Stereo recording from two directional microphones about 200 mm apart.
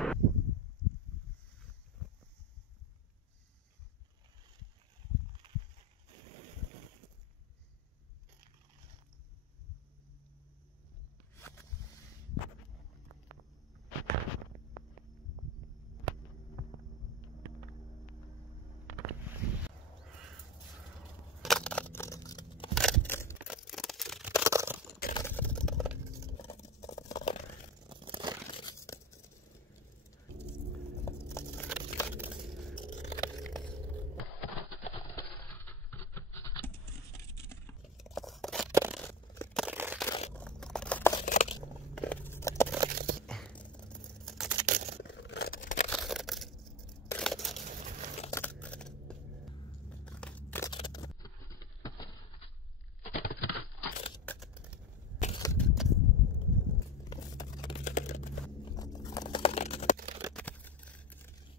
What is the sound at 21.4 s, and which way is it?
Scissors, centre (ahead or behind).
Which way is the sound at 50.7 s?
20° left (ahead or behind).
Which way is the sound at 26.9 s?
20° left (ahead or behind).